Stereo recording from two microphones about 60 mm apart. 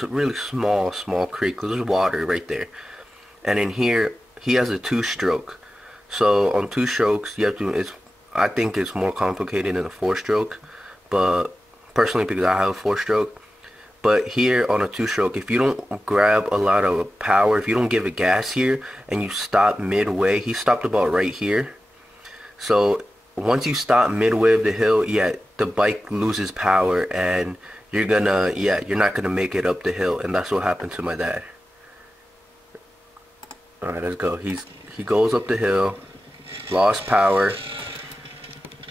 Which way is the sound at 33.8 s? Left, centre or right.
Right.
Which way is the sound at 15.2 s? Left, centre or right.
Centre.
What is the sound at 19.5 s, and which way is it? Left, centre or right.
Speech, centre.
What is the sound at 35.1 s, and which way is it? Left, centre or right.
Speech, centre.